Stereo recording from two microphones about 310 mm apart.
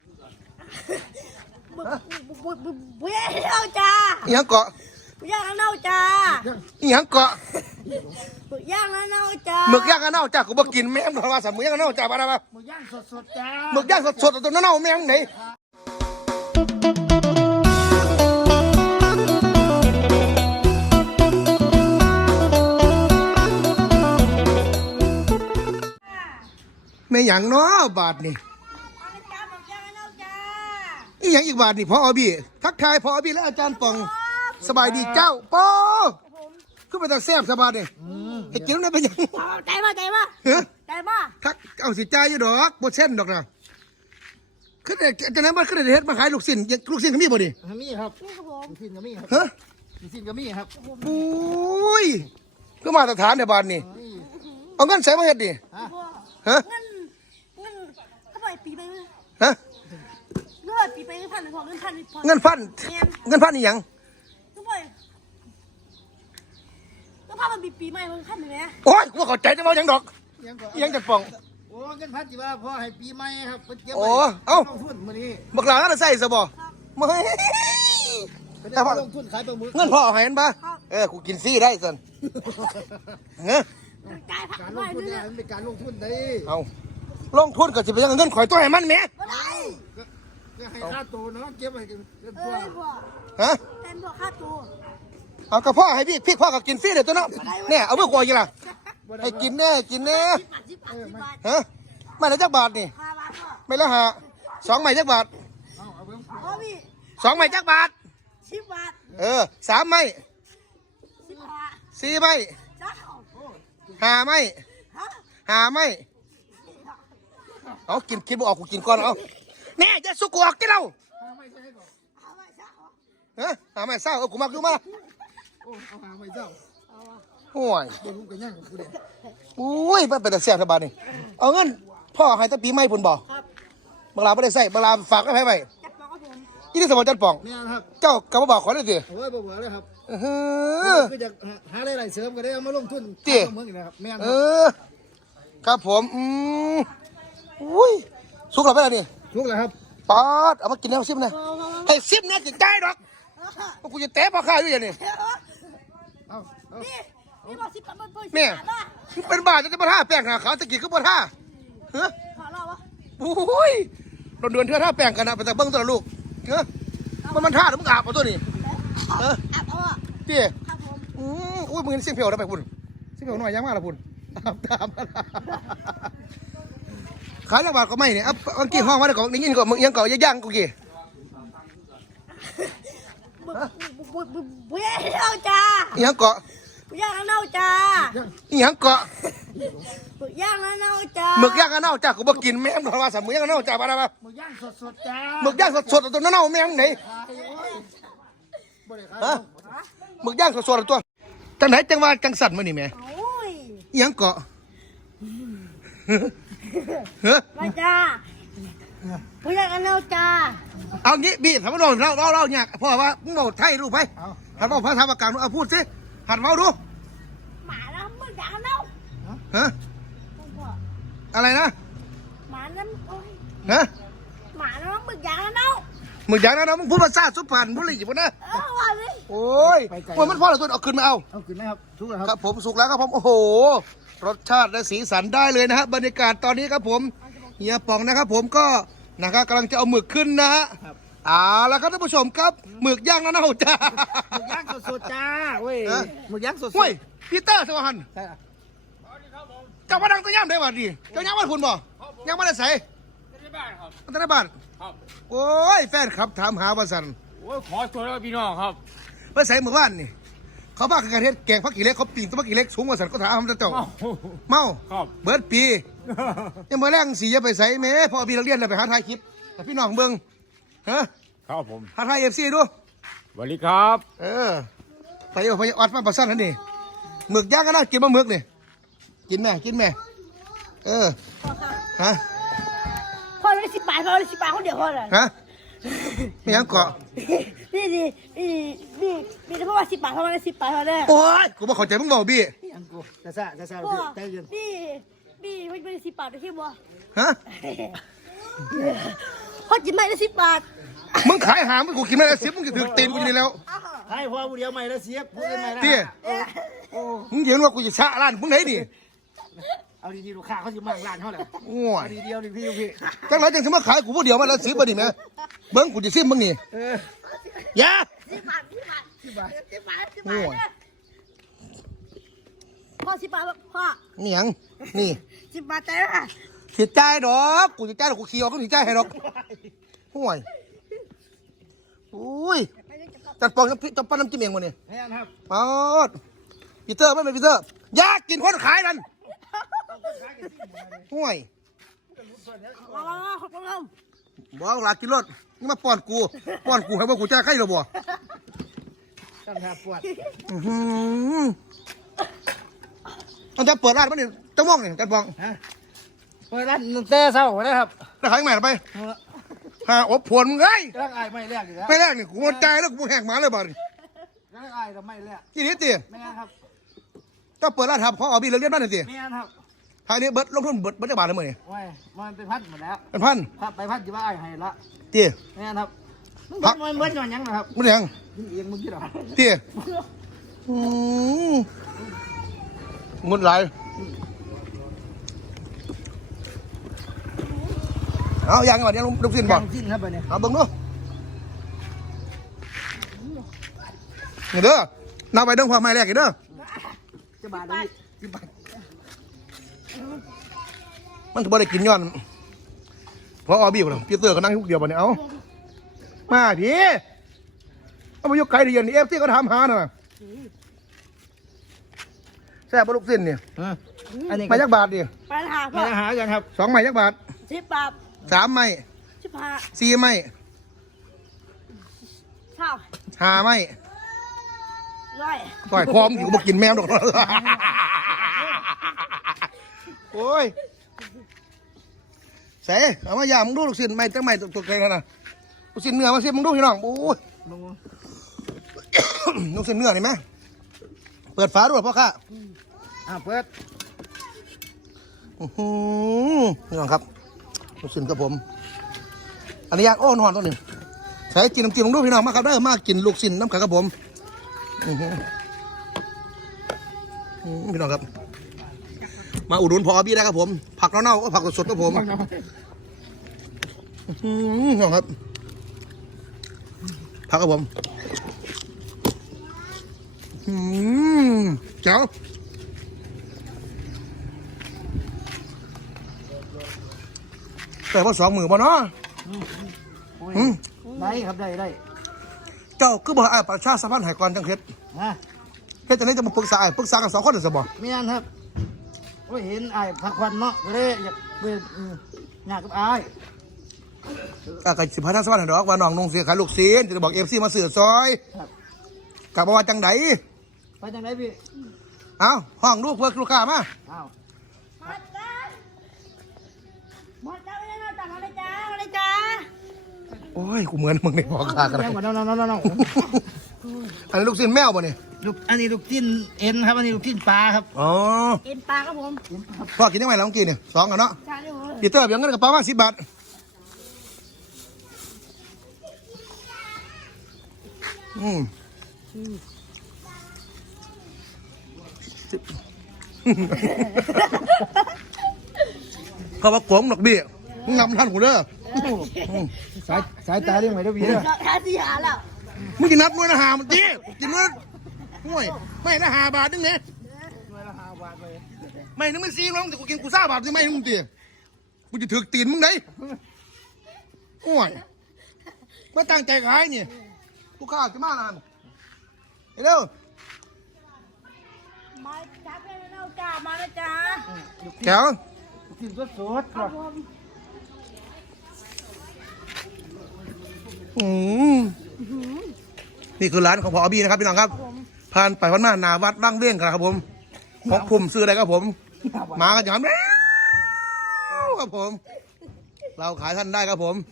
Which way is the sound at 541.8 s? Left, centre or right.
Centre.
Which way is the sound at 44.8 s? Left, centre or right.
Centre.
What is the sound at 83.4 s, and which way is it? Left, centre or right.
Speech, centre.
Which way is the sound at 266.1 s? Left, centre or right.
Centre.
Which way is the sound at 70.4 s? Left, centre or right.
Centre.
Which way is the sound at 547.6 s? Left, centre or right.
Centre.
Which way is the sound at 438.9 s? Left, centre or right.
Centre.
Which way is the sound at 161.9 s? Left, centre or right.
Centre.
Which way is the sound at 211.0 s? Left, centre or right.
Centre.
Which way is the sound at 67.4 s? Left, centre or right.
Centre.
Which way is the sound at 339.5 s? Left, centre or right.
Centre.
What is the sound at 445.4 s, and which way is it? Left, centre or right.
Speech, centre.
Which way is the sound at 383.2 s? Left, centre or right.
Centre.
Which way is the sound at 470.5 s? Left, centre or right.
Centre.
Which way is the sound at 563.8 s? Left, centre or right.
Centre.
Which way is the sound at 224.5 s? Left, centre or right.
Right.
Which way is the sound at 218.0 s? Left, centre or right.
Centre.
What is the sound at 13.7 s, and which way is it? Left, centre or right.
Speech, centre.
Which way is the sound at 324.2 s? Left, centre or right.
Centre.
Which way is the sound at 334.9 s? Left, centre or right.
Right.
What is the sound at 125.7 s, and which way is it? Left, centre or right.
Speech, centre.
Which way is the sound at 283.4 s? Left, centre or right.
Centre.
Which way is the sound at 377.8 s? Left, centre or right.
Centre.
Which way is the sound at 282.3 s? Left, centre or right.
Right.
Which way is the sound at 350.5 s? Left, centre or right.
Centre.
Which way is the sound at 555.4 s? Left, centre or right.
Centre.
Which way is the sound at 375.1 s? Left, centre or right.
Centre.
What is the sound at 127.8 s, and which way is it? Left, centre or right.
Speech, right.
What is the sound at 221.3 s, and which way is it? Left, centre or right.
Speech, centre.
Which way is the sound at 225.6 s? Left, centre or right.
Centre.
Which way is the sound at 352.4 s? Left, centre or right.
Right.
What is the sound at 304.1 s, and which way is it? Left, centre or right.
A man's voice, centre.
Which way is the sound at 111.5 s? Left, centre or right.
Centre.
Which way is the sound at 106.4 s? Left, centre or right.
Centre.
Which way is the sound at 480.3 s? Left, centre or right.
Centre.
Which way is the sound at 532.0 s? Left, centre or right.
Centre.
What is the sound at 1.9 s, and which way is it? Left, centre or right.
A woman's voice, centre.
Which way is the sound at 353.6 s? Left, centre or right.
Centre.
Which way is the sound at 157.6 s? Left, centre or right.
Centre.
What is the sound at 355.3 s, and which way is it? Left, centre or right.
Speech, right.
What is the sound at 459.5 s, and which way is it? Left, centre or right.
A man's voice, centre.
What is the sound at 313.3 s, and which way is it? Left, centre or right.
A man's voice, centre.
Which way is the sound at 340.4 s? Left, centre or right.
Centre.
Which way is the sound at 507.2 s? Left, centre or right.
Centre.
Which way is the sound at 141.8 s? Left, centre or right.
Centre.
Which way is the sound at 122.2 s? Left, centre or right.
Centre.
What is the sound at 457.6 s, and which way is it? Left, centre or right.
A man's voice, centre.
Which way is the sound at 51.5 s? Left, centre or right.
Centre.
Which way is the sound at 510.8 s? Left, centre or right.
Centre.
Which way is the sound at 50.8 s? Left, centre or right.
Right.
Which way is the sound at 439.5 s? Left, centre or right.
Centre.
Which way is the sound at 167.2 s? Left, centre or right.
Centre.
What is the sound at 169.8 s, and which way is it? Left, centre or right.
Vehicle, centre.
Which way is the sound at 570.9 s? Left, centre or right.
Centre.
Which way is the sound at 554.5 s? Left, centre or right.
Centre.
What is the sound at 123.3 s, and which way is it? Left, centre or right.
Speech, centre.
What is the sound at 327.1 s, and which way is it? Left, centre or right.
A man's voice, centre.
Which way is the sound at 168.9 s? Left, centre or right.
Centre.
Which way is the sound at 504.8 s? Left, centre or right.
Centre.